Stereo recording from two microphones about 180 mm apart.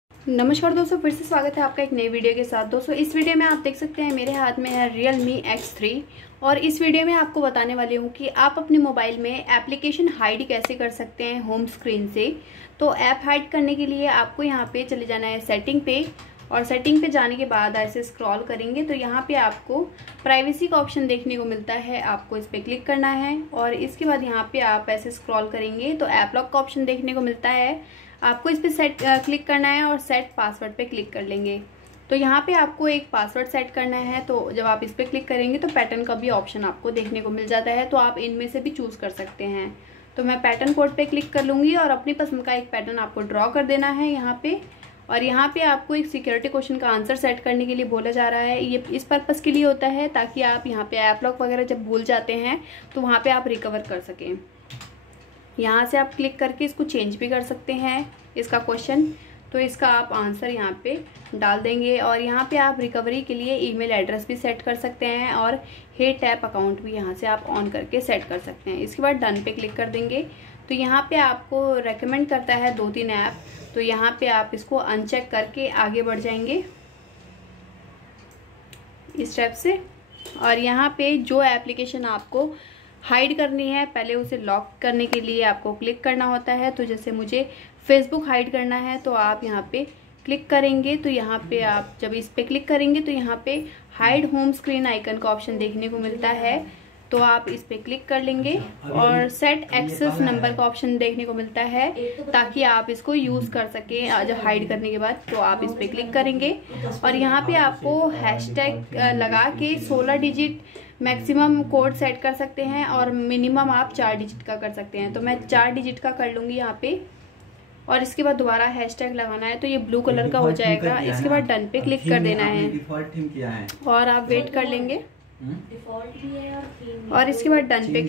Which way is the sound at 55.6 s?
40° left (ahead or behind).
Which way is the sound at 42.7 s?
40° left (ahead or behind).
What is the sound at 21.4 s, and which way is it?
A woman's voice, 35° left (ahead or behind).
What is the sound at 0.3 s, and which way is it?
A woman's voice, 30° left (ahead or behind).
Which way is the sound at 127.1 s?
40° left (ahead or behind).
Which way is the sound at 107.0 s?
40° left (ahead or behind).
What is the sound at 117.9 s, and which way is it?
A woman's voice, 40° left (ahead or behind).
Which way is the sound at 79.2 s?
40° left (ahead or behind).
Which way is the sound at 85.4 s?
45° left (ahead or behind).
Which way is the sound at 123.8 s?
40° left (ahead or behind).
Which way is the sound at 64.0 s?
40° left (ahead or behind).